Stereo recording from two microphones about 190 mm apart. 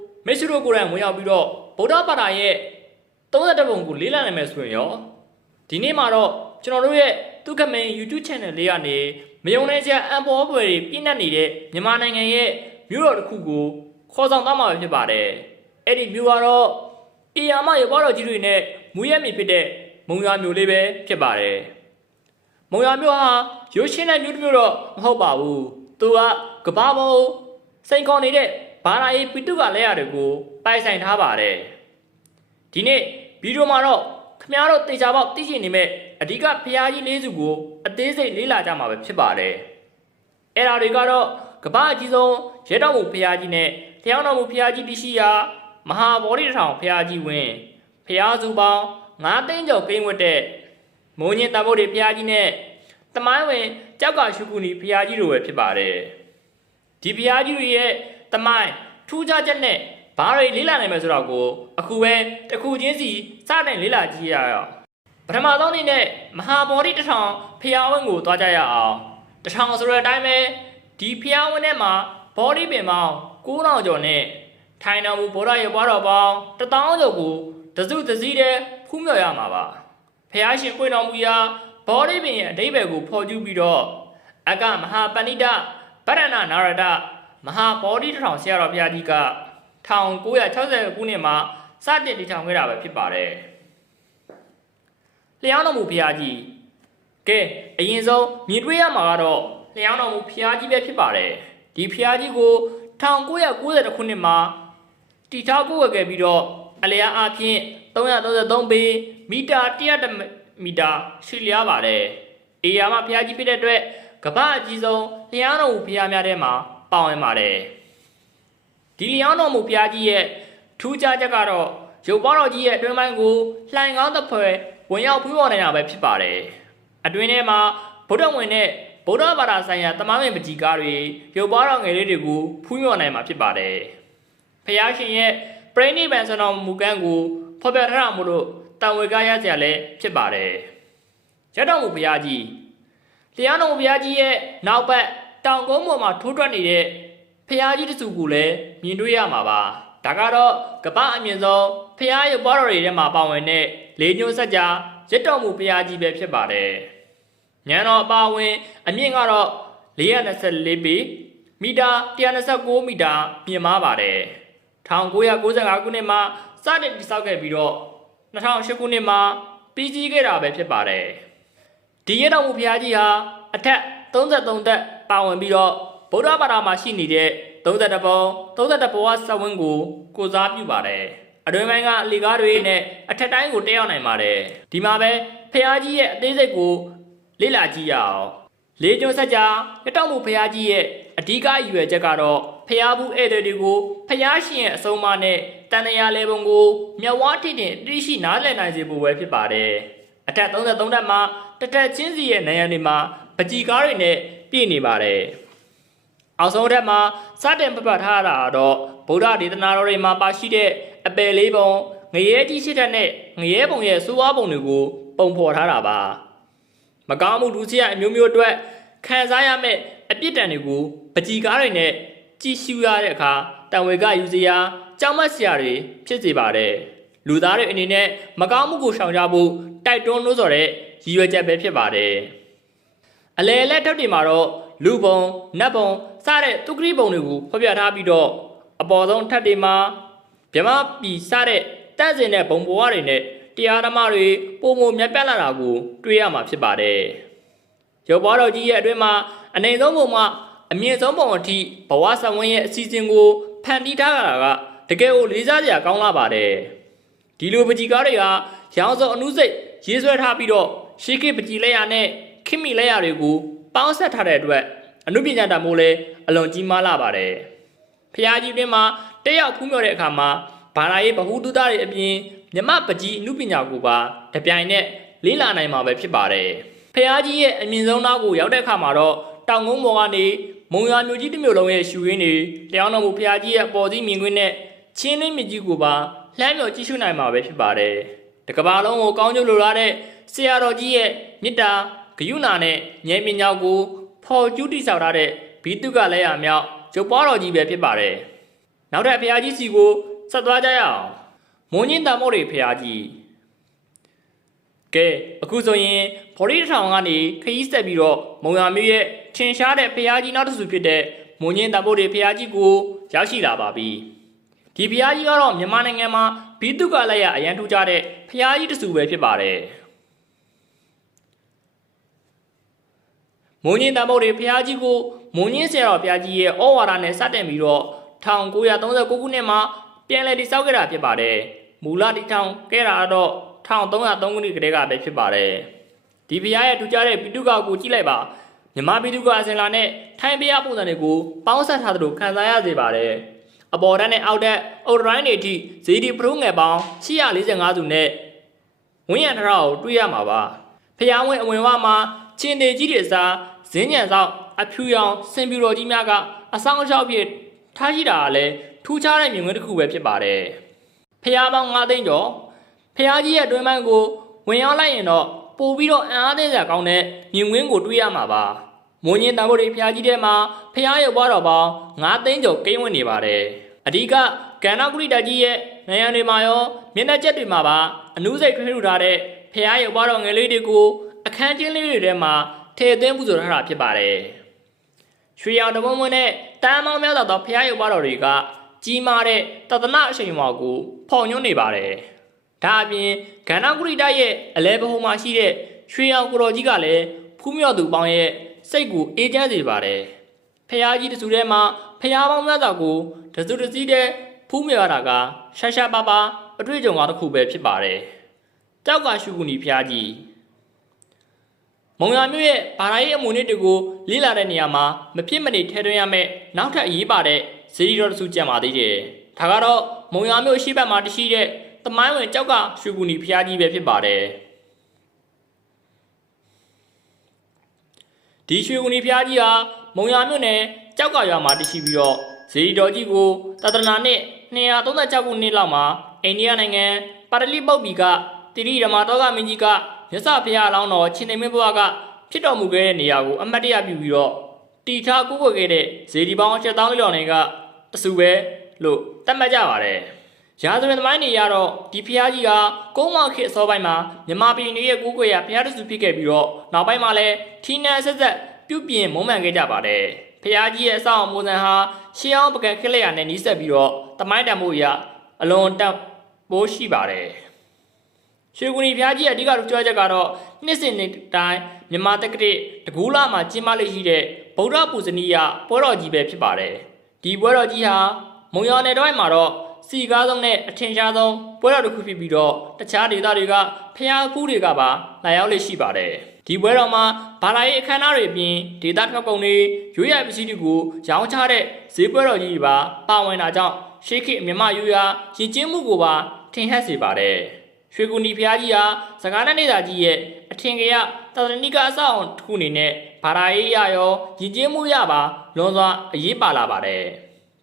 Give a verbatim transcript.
မိတ်ဆွေတို့ကိုယ်တိုင်ဝင်ရောက်ပြီးတော့ဗုဒ္ဓဘာသာရဲ့သုံးသပ်ပုံကိုလေ့လာနိုင်မယ်ဆိုရင်ရောဒီနေ့မှာတော့ကျွန်တော်တို့ရဲ့သူကမင်း YouTube channel လေးကနေမယုံနိုင်စရာအံပေါ်ပွဲတွေပြည့်နှက်နေတဲ့မြန်မာနိုင်ငံရဲ့မြို့တော်တစ်ခုကိုခေါ်ဆောင်သွားမှာဖြစ်ပါတယ်အဲ့ဒီမြို့ကတော့အီယာမရပွားတော်ကြီးတွေနဲ့မူရမြေဖြစ်တဲ့မုံရွာမြို့လေးပဲဖြစ်ပါတယ်မုံရွာမြို့ဟာရိုးရှင်းတဲ့မြို့တစ်မြို့တော့မဟုတ်ပါဘူးသူကကဘာပေါ်စိန်ခေါ်နေတဲ့ဘာသာရေးပိတုကလက်ရတွေကိုပိုင်ဆိုင်ထားပါတယ်ဒီနေ့ဗီဒီယိုမှာတော့ခင်ဗျားတို့တေချာပေါက်သိရှိနေမဲ့အဓိကဘုရားကြီးလေးစုကိုအသေးစိတ်လေ့လာကြမှာပဲဖြစ်ပါတယ်အဲ့ဒါတွေကတော့ကဘာအကြီးဆုံးရဲတော်မူဘုရားကြီးနဲ့တရားတော်မူဘုရားကြီးတရှိရာမဟာဗောဓိထောင်ဘုရားကြီးဝင်ဘုရားစုပေါင်းငါးသိန်းကျော်ကိန်းဝတ်တဲ့မိုးညင်တဘုတ်တွေဘုရားကြီးနဲ့တမိုင်းဝင်ကြောက်ကရှုကူနီဘုရားကြီးတို့ပဲဖြစ်ပါတယ်ဒီဘုရားကြီးတွေရဲ့တမိုင်းထူးခြားချက်နဲ့ဘာတွေလေးလာနိုင်မယ်ဆိုတော့ကိုအခုပဲတစ်ခုချင်းစီစတင်လေးလာကြည့်ရအောင်ပထမဆုံးအနေနဲ့မဟာဗောဓိတထောင်ဘုရားဝင်းကိုသွားကြရအောင်တထောင်ဆိုတဲ့အတိုင်းပဲဒီဘုရားဝင်းထဲမှာဗောဓိပင်ပေါင်းကိုးထောင်ကျော်နဲ့ထိုင်တော်မူဗောဓရပွားတော်ပေါင်းတစ်သောင်းကျော်ကိုတစုတစည်းတည်းဖူးမြော်ရမှာပါဘုရားရှင်ပွင့်တော်မူရာဗောဓိပင်ရဲ့အဓိပ္ပာယ်ကိုဖော်ကျူးပြီးတော့အကမဟာပဏိတဗရဏနာရတမဟာဗောဓိတထောင်ဆရာတော်ဘုရားကြီးက၁၉၆၀ခုနှစ်မှာစတင်တည်ထောင်ခဲ့တာပဲဖြစ်ပါတယ်လျှောင်းတော်မူဘုရားကြီးကဲအရင်ဆုံးမြင်တွေ့ရမှာကတော့လျှောင်းတော်မူဘုရားကြီးပဲဖြစ်ပါတယ်ဒီဘုရားကြီးကို၁၉၉၀ခုနှစ်မှာတည်ထောင်ကိုခဲ့ပြီးတော့အလျားအဖြစ်၃၃၃ပေမီတာ၁၀၁မီတာရှိလျားပါတယ်အေယာမဘုရားကြီးဖြစ်တဲ့အတွက်ကမ္ဘာအကြီးဆုံးလျှောင်းတော်မူဘုရားများထဲမှာပါဝင်ပါတယ်ဒီလျှောင်းတော်မူဘုရားကြီးရဲ့ထူးခြားချက်ကတော့ရုပ်ပွားတော်ကြီးရဲ့အတွင်းပိုင်းကိုလှိုင်ကောင်းတစ်ဖွဲဝင်ရောက်ဖူးပေါ်နေတာပဲဖြစ်ပါတယ်အတွင်းထဲမှာဗုဒ္ဓဝင်နဲ့ဗုဒ္ဓဘာသာဆိုင်ရာတမန်ဝင်ပကြီးကားတွေရုပ်ပွားတော်ငယ်လေးတွေကိုဖူးမြော်နိုင်မှာဖြစ်ပါတယ်ဘုရားရှင်ရဲ့ပရိနိဗ္ဗာန်ဆံတော်မူကံကိုဖော်ပြထားတာမို့လို့တန်ဝေကားရစရာလည်းဖြစ်ပါတယ်ရတော်မူဘုရားကြီးလျှောင်းတော်မူဘုရားကြီးရဲ့နောက်ဘက်တောင်ကုန်းပေါ်မှာထိုးထွက်နေတဲ့ဘုရားကြီးတစုကိုလည်းမြင်တွေ့ရမှာပါဒါကတော့ကပ္ပအမြင့်ဆုံးဘုရားရုပ်ပွားတော်တွေထဲမှာပါဝင်တဲ့လေးညွန့်စัจ जा ရတော်မူဘုရားကြီးပဲဖြစ်ပါတယ်ဉာဏ်တော်အပါဝင်အမြင့်ကတော့၄၂၄ပေမီတာ၁၂၉မီတာမြင့်မားပါတယ်၁၉၉၅ခုနှစ်မှာစတင်တည်ဆောက်ခဲ့ပြီးတော့၂၀၀၈ခုနှစ်မှာပြီးစီးခဲ့တာပဲဖြစ်ပါတယ်ဒီရတော်မူဘုရားကြီးဟာအထက်၃၃တက်ပါဝင်ပြီးတော့ဗုဒ္ဓဘာသာမှာရှိနေတဲ့၃၁ပုံ၃၁ဘဝစဝင်းကိုကိုစားပြုပါတယ်အတွင်းပိုင်းကလေကားတွေနဲ့အထက်တိုင်းကိုတက်ရောက်နိုင်ပါတယ်ဒီမှာပဲဘုရားကြီးရဲ့အသေးစိတ်ကိုလေ့လာကြည့်ရအောင်လေးကျွန်းစัจ जा ရတော်မူဘုရားကြီးရဲ့အဓိကရည်ရွယ်ချက်ကတော့ဘုရားဘူးဧည့်သည်တွေကိုဘုရားရှင်ရဲ့အဆုံးအမနဲ့တန်တရားလေပုံကိုမြတ်ဝါထိတင်သိရှိနားလည်နိုင်စေဖို့ပဲဖြစ်ပါတယ်အထက်၃၃တက်မှာတတက်ချင်းစီရဲ့နေရာတွေမှာပကြီးကားတွေနဲ့ပြည့်နေပါတယ်အောက်ဆုံးထက်မှာစတင်ပြပထားတာတော့ဗုဒ္ဓဒေသနာတော်တွေမှာပါရှိတဲ့အပယ်လေးပုံငရဲကြီးရှိတဲ့နဲ့ငရဲပုံရဲ့စိုးဝါးပုံတွေကိုပုံဖော်ထားတာပါမကောင်းမှုဒုစရိုက်အမျိုးမျိုးအတွက်ခံစားရမယ့်အပြစ်ဒဏ်တွေကိုပကြီးကားတွေနဲ့ကြည့်ရှုရတဲ့အခါတန်ဝေကယူစရာကြောက်မက်စရာတွေဖြစ်စေပါတယ်လူသားတွေအနေနဲ့မကောင်းမှုကိုရှောင်ကြဖို့တိုက်တွန်းလို့ဆိုတဲ့ရည်ရွယ်ချက်ပဲဖြစ်ပါတယ်အလဲလက်ထုတ်တွေမှာတော့လူပုံနတ်ပုံစတဲ့တုကရိပုံတွေကိုဖော်ပြထားပြီးတော့အပေါ်ဆုံးထပ်တွေမှာဗြဟ္မပြည်စတဲ့တန့်စင်တဲ့ဘုံဘဝတွေနဲ့တရားဓမ္မတွေပုံမမြတ်ပြတ်လာတာကိုတွေ့ရမှာဖြစ်ပါတယ်ရုပ်ပွားတော်ကြီးရဲ့အတွင်းမှာအနေဆုံးပုံမှာအမြင့်ဆုံးပုံအထိဘဝဆံဝင်းရဲ့အစီအစဉ်ကိုဖန်တီးထားတာကတကယ်ကိုလေးစားစရာကောင်းလာပါတယ် ဒီလိုပကြီးကားတွေကရောင်စုံအနုစိတ်ရေးဆွဲထားပြီးတော့ရှေးခေတ်ပကြီးလက်ရနဲ့ခေတ်မီလက်ရတွေကိုပေါင်းဆက်ထားတဲ့အတွက်အနုပညာတမိုးလည်းအလွန်ကြီးမားလာပါတယ်ဖျားကြီးတွင်မှာတက်ရောက်ဖူးမြော်တဲ့အခါမှာဘာသာရေးဗဟုသုတတွေအပြင်မြမပကြီးအနုပညာကိုပါတပြိုင်နက်လေ့လာနိုင်မှာပဲဖြစ်ပါတယ်ဖျားကြီးရဲ့အမြင့်ဆုံးနောက်ကိုရောက်တဲ့အခါမှာတော့တောင်ကုန်းပေါ်ကနေမုံရွာမြို့ကြီးတစ်မြို့လုံးရဲ့ရှူရင်းတွေတရားတော်မူဖျားကြီးရဲ့အပေါ်စီးမြင်ကွင်းနဲ့ချင်းလင်းမြစ်ကြီးကိုပါလှမ်းမြော်ကြည့်ရှုနိုင်မှာပဲဖြစ်ပါတယ်တကဘာလုံးကိုကောင်းကျိုးလိုလားတဲ့ဆရာတော်ကြီးရဲ့မေတ္တာဂရုဏာနဲ့ဉာဏ်ပညာကိုဖော်ကျူးတိဆောက်ထားတဲ့ဘီတုကလည်းရမြောက်ကျုပ်ပွားတော်ကြီးပဲဖြစ်ပါတယ်နောက်ထပ်ဖျားကြီးစီကိုဆက်သွားကြရအောင်မွန်ကြီးတမို့တွေဖျားကြီးကဲအခုဆိုရင်ဗော်ဒီတစ်ထောင်ကနေခရီးဆက်ပြီးတော့မုံရွာမြို့ရဲ့ထင်ရှားတဲ့ဖျားကြီးနောက်တစ်စုဖြစ်တဲ့မွန်ကြီးတမို့တွေဖျားကြီးကိုရောက်ရှိလာပါပြီဒီဖျားကြီးကတော့မြန်မာနိုင်ငံမှာဘီတုကလည်းရအရန်ထူးကြတဲ့ဖျားကြီးတစ်စုပဲဖြစ်ပါတယ်မုံကြီးတမို့တွေဖျားကြီးကိုမုံကြီးဆရာတော်ဖျားကြီးရဲ့ဩဝါဒနဲ့စတင်ပြီးတော့၁၉၃၉ခုနှစ်မှာပြန်လည်တည်ဆောက်ခဲ့တာဖြစ်ပါတယ်မူလတည်ထောင်ခဲ့တာတော့၁၃၀၃ခုနှစ်ကတည်းကပဲဖြစ်ပါတယ်ဒီဘုရားရဲ့ထူးခြားတဲ့ဘီတုကကိုကြည့်လိုက်ပါမြမဘီတုကအစင်လာနဲ့ထိုင်းဘုရားပုံစံတွေကိုပေါင်းစပ်ထားသလိုခံစားရစေပါတယ်အပေါ်ဓာတ်နဲ့အောက်ဓာတ်အုတ်တိုင်းတွေအထိဇီဒီပရုငယ်ပေါင်း၈၄၅စုနဲ့ဝင်းရံထရာကိုတွေ့ရမှာပါဖျားဝင်အဝင်ဝမှာချင်းသေးကြီးတွေစားဇင်းညံဆောင်အဖြူရောင်စင်ပြူတော်ကြီးများကအဆောင်အရှောက်ပြည့်ထားရှိတာကလည်းထူးခြားတဲ့မြင်ကွင်းတစ်ခုပဲဖြစ်ပါတယ်ဖျားပေါင်း၅သိန်းကျော်ဖျားကြီးရဲ့အတွင်းပိုင်းကိုဝင်ရောက်လိုက်ရင်တော့ပို့ပြီးတော့အံ့အားသင့်စရာကောင်းတဲ့မြင်ကွင်းကိုတွေ့ရမှာပါမွန်ကြီးတမို့တွေဖျားကြီးထဲမှာဖျားရုပ်ပွားတော်ပေါင်း၅သိန်းကျော်ကိန်းဝင်နေပါတယ်အဓိကကန္နာကုရိတကြီးရဲ့နေရန်တွေမှာရောမျက်နှာချက်တွေမှာပါအနုစိတ်ထွေးထူထားတဲ့ဖျားရုပ်ပွားတော်ငယ်လေးတွေကိုအခန်းကျင်းလေးတွေထဲမှာထည့်သွင်းပူဇော်ထားတာဖြစ်ပါတယ်ရွှေရောင်တမုံမွန်းနဲ့တမ်းမောင်းများသောဖျားရုပ်ပွားတော်တွေကကြီးမားတဲ့တသနာအရှိန်အဝါကိုဖော်ညွှန်းနေပါတယ်ဒါအပြင်ကန္နာကုရိတရဲ့အလဲဘဟုမှာရှိတဲ့ရွှေရောင်ကိုတော်ကြီးကလည်းဖူးမြော်သူပေါင်းရဲ့စိတ်ကိုအေးချမ်းစေပါတယ်ဖျားကြီးတစုထဲမှာဖျားပေါင်းများစွာကိုတစုတစည်းတဲ့ဖူးမြော်တာကရှာရှာပါပါအတွေ့အကြုံကားတစ်ခုပဲဖြစ်ပါတယ်ကြောက်ကရှုကူနီဖျားကြီးမုံရွာမြို့ရဲ့ဘာသာရေးအမွေအနှစ်တွေကိုလေ့လာတဲ့နေရာမှာမဖြစ်မနေထည့်သွင်းရမယ့်နောက်ထပ်အရေးပါတဲ့ဇီဒီတော်တစုကျန်ပါသေးတယ်ဒါကတော့မုံရွာမြို့ရှိဘက်မှာတရှိတဲ့သမိုင်းဝင်ကြောက်ကရှုကူနီဖျားကြီးပဲဖြစ်ပါတယ်ဒီရွှေကူနီဖျားကြီးဟာမုံရွာမြို့နယ်ကြောက်ကရွာမှာတရှိပြီးတော့ဇီဒီတော်ကြီးကိုတသနာနှစ်၂၃၆ခုနှစ်လောက်မှာအိန္ဒိယနိုင်ငံပါတလိပုတ်ပီကတိရိဓမ္မတောကမင်းကြီးကမြတ်စွာဘုရားအလောင်းတော်ချင်းနေမင်းဘုရားကဖြစ်တော်မူခဲ့တဲ့နေရာကိုအမတ်တရပြုပြီးတော့တီထားကိုးကွယ်ခဲ့တဲ့ဇေဒီပေါင်း၈သောင်းကျော်နေကတဆူပဲလို့သတ်မှတ်ကြပါတယ်ရာဇဝင်သမိုင်းတွေရတော့ဒီဘုရားကြီးကကုန်းမောက်ခေတ်အစောပိုင်းမှာမြန်မာပြည်နေရဲ့ကိုးကွယ်ရဘုရားတဆူဖြစ်ခဲ့ပြီးတော့နောက်ပိုင်းမှာလည်းထီးနှံဆက်ဆက်ပြုပြင်မုံမှန်ခဲ့ကြပါတယ်ဘုရားကြီးရဲ့အဆောက်အအုံပုံစံဟာရှေးအောင်ပကံခက်လက်ရနဲ့နီးစပ်ပြီးတော့သမိုင်းတန်ဖို့ရအလွန်တက်ပိုးရှိပါတယ်ရွှေကူနီဖျားကြီးအဓိကထူးခြားချက်ကတော့နှစ်စဉ်နှစ်တိုင်းမြန်မာတက္ကသိုလ်တကူလာမှာကျင်းပလေ့ရှိတဲ့ဗုဒ္ဓပူဇနီယပွဲတော်ကြီးပဲဖြစ်ပါတယ်ဒီပွဲတော်ကြီးဟာမုံရွာနယ်တော်မှာတော့စီကားဆုံးနဲ့အထင်ရှားဆုံးပွဲတော်တစ်ခုဖြစ်ပြီးတော့တခြားဒေသတွေကဖျားဖူးတွေကပါလာရောက်လေ့ရှိပါတယ်ဒီပွဲတော်မှာဘာသာရေးအခမ်းအနားတွေအပြင်ဒေသထွက်ကုန်တွေရွေးရပစ္စည်းတွေကိုရောင်းချတဲ့ဈေးပွဲတော်ကြီးပါပါဝင်တာကြောင့်ရှေးခေတ်မြန်မာရွေးရရင်ကျင်းမှုကိုပါထင်ဟပ်စေပါတယ်ရွှေကူနီဖျားကြီးဟာစကားနဲ့နေတာကြီးရဲ့အထင်ကရသာသနိကအဆောက်အုံတစ်ခုအနေနဲ့ဘာသာရေးရရောရည်ကျင်းမှုရပါလွန်စွာအရေးပါလာပါတယ်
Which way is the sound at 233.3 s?
5° right (ahead or behind).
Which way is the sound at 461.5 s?
5° right (ahead or behind).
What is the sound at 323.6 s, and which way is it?
A man's voice, centre (ahead or behind).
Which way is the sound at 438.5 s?
5° right (ahead or behind).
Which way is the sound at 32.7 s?
10° right (ahead or behind).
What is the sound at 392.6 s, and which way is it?
A man's voice, 5° right (ahead or behind).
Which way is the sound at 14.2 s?
10° right (ahead or behind).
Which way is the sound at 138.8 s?
10° right (ahead or behind).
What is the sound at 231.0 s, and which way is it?
A man's voice, centre (ahead or behind).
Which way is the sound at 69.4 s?
5° right (ahead or behind).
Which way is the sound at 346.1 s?
5° right (ahead or behind).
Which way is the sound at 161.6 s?
10° right (ahead or behind).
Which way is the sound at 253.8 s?
Centre (ahead or behind).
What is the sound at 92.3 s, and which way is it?
A man's voice, 10° right (ahead or behind).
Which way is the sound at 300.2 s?
5° right (ahead or behind).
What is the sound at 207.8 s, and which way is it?
A man's voice, 5° right (ahead or behind).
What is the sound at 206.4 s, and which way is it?
Speech, 5° right (ahead or behind).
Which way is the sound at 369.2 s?
10° right (ahead or behind).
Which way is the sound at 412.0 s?
Centre (ahead or behind).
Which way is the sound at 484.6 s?
5° right (ahead or behind).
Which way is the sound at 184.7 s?
10° right (ahead or behind).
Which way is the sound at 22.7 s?
10° right (ahead or behind).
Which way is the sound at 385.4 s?
5° right (ahead or behind).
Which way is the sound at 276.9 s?
5° right (ahead or behind).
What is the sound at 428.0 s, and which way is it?
Speech, 5° right (ahead or behind).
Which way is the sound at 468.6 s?
5° right (ahead or behind).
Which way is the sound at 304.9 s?
10° right (ahead or behind).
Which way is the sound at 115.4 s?
5° right (ahead or behind).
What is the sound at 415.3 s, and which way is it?
Speech, 5° right (ahead or behind).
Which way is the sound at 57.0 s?
10° right (ahead or behind).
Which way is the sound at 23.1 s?
10° right (ahead or behind).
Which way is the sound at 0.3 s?
5° right (ahead or behind).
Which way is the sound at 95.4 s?
10° right (ahead or behind).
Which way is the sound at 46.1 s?
10° right (ahead or behind).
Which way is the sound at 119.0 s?
10° right (ahead or behind).